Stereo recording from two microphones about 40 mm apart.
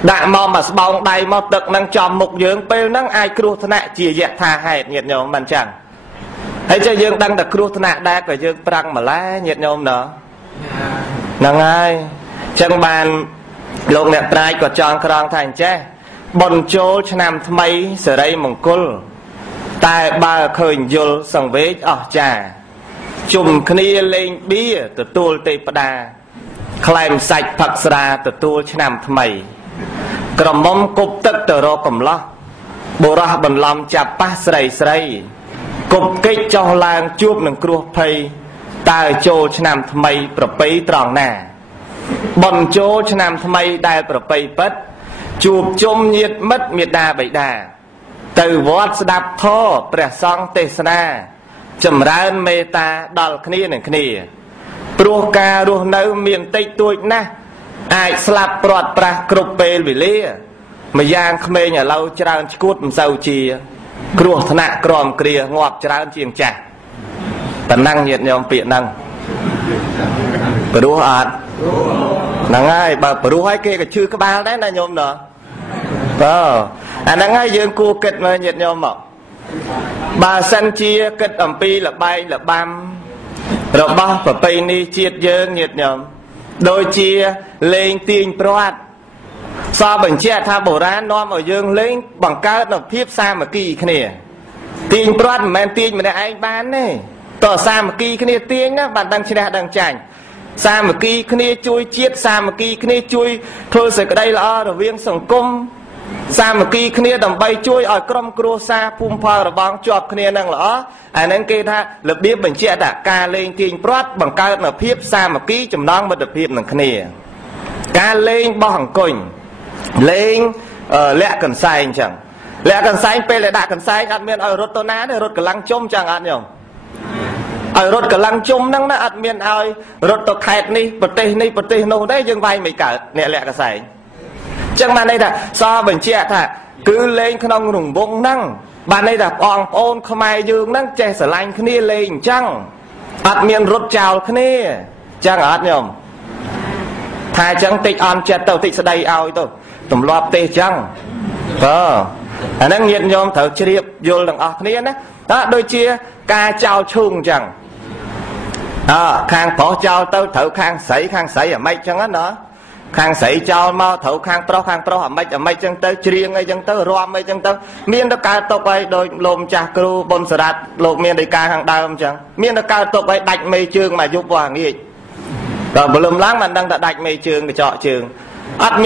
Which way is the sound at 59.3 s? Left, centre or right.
Right.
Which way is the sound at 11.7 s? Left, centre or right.
Right.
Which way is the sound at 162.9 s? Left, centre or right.
Right.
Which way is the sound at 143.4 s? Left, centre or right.
Right.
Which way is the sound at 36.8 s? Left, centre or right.
Right.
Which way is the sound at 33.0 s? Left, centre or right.
Right.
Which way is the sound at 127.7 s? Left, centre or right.
Right.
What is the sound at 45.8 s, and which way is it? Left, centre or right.
A man's voice, right.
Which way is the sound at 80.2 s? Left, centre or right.
Right.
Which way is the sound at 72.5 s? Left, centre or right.
Right.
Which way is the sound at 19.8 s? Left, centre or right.
Right.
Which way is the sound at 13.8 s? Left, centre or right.
Right.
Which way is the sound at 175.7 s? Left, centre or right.
Right.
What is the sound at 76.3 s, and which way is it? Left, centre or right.
A man's voice, right.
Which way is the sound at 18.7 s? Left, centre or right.
Right.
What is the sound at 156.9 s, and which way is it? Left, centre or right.
A man's voice, right.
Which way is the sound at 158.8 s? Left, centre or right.
Right.